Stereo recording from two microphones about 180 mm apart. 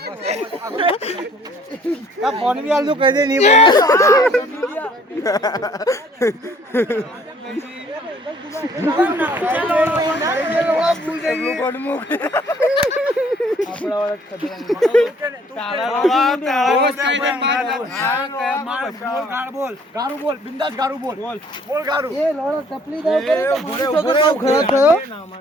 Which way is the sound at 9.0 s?
10° right (ahead or behind).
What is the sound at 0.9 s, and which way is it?
Speech, 35° left (ahead or behind).